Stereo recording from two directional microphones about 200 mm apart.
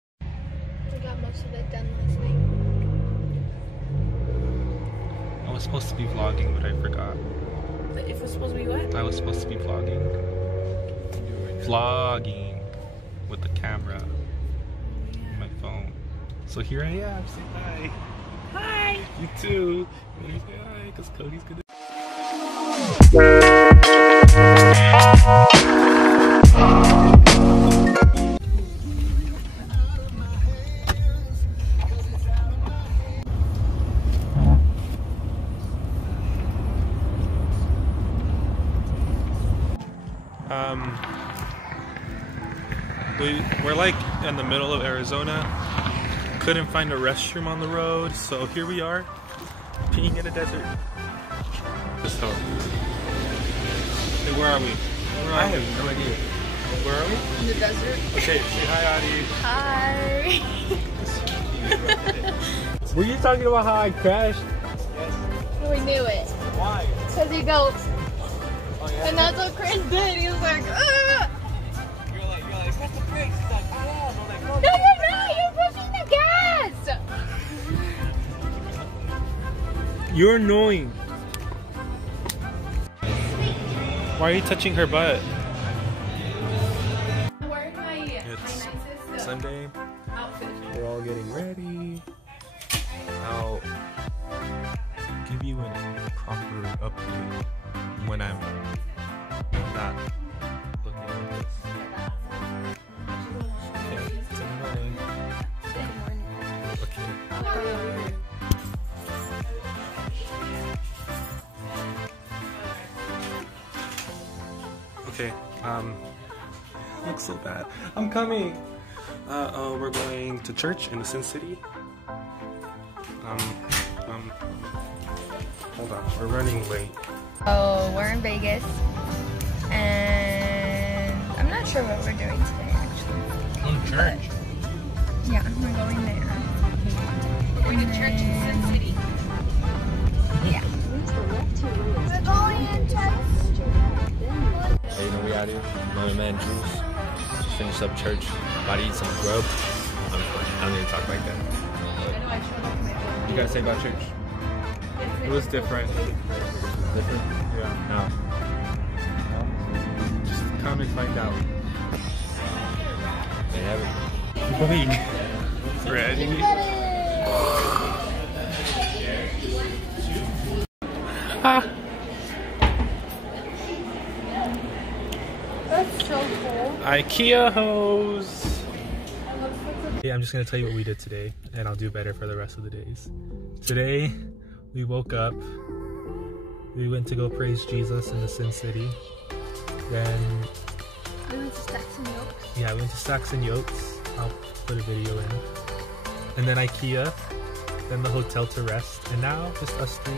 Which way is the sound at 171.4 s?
5° left (ahead or behind).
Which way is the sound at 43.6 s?
Centre (ahead or behind).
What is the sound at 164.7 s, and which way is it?
Speech, 5° left (ahead or behind).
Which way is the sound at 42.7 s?
55° left (ahead or behind).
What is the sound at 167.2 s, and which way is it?
Snoring, centre (ahead or behind).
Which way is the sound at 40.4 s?
10° right (ahead or behind).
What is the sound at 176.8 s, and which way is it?
Speech, centre (ahead or behind).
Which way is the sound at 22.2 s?
Centre (ahead or behind).